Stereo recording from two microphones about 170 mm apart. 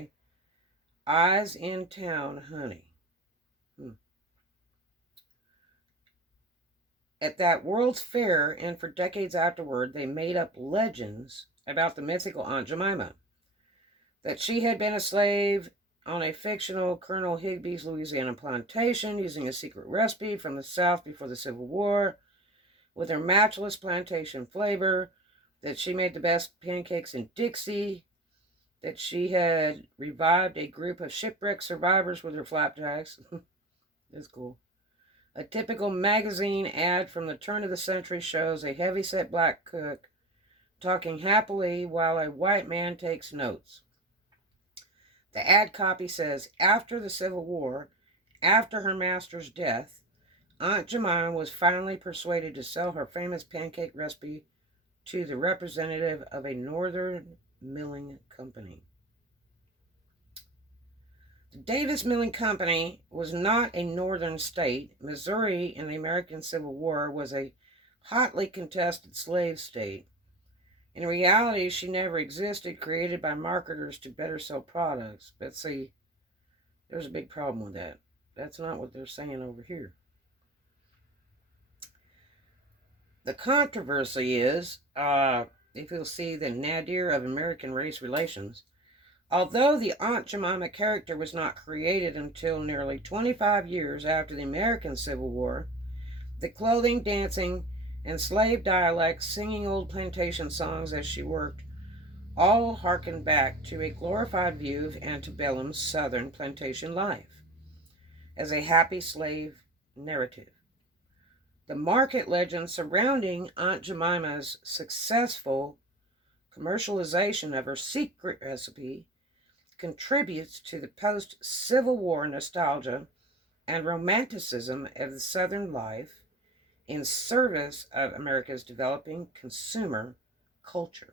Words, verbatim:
Eyes in Town, honey. Hmm. At that World's Fair, and for decades afterward, they made up legends about the mythical Aunt Jemima. That she had been a slave on a fictional Colonel Higbee's Louisiana plantation, using a secret recipe from the South before the Civil War, with her matchless plantation flavor, that she made the best pancakes in Dixie, that she had revived a group of shipwreck survivors with her flapjacks. That's cool. A typical magazine ad from the turn of the century shows a heavyset black cook talking happily while a white man takes notes. The ad copy says, after the Civil War, after her master's death, Aunt Jemima was finally persuaded to sell her famous pancake recipe to the representative of a northern milling company. The Davis Milling Company was not a northern state. Missouri in the American Civil War was a hotly contested slave state. In reality, she never existed, created by marketers to better sell products. But see, there's a big problem with that. That's not what they're saying over here. The controversy is, uh, if you'll see the nadir of American race relations, although the Aunt Jemima character was not created until nearly twenty-five years after the American Civil War, the clothing, dancing, and slave dialects, singing old plantation songs as she worked, all harken back to a glorified view of antebellum Southern plantation life as a happy slave narrative. The market legend surrounding Aunt Jemima's successful commercialization of her secret recipe contributes to the post-Civil War nostalgia and romanticism of the Southern life in service of America's developing consumer culture.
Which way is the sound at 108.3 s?
30° right (ahead or behind).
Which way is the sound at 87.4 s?
35° right (ahead or behind).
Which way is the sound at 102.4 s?
30° right (ahead or behind).